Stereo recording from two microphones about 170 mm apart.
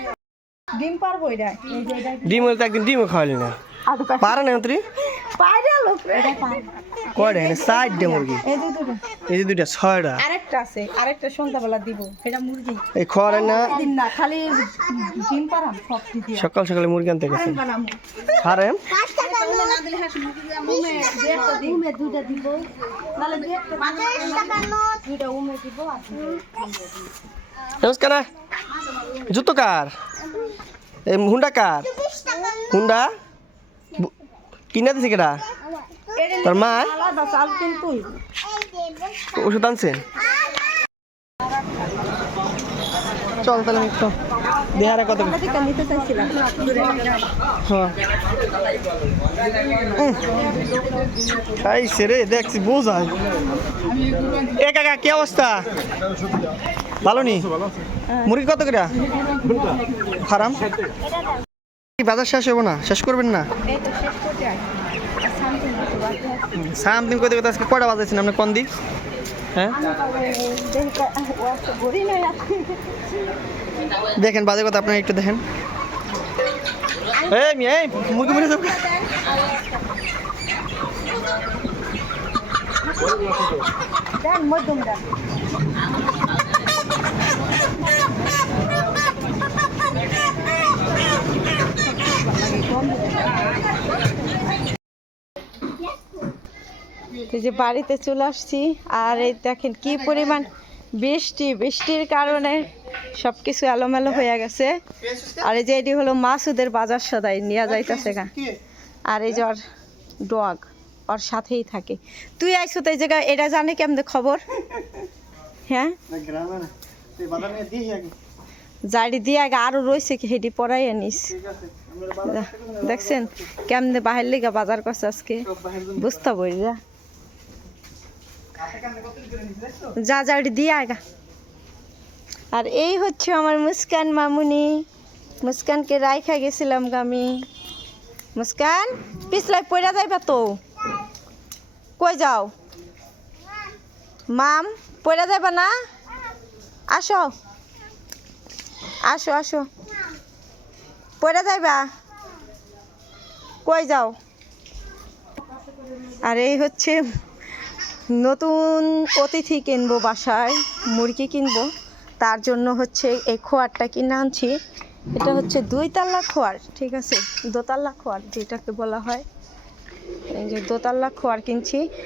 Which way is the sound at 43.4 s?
25° left (ahead or behind).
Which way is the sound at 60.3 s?
5° left (ahead or behind).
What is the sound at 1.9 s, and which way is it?
Speech, 5° left (ahead or behind).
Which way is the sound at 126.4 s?
10° right (ahead or behind).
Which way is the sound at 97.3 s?
10° left (ahead or behind).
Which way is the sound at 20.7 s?
30° right (ahead or behind).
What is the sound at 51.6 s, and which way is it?
Speech, 10° left (ahead or behind).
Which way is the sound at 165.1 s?
25° left (ahead or behind).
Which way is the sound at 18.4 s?
10° left (ahead or behind).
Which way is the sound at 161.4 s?
5° right (ahead or behind).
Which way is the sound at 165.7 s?
10° left (ahead or behind).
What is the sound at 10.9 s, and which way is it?
Speech, 40° left (ahead or behind).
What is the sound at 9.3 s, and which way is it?
Speech, 10° left (ahead or behind).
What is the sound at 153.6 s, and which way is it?
Speech, centre (ahead or behind).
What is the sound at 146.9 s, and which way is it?
Speech, centre (ahead or behind).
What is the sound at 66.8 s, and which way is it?
A man's voice, centre (ahead or behind).